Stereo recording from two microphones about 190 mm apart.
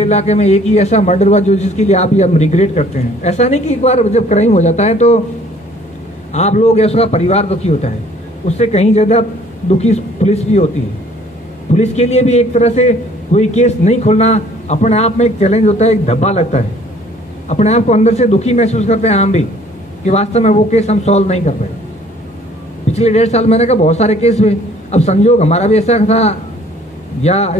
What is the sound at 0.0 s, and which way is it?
A man's voice, 35° left (ahead or behind).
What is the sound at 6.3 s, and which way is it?
A man's voice, 35° left (ahead or behind).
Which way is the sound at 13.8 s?
35° left (ahead or behind).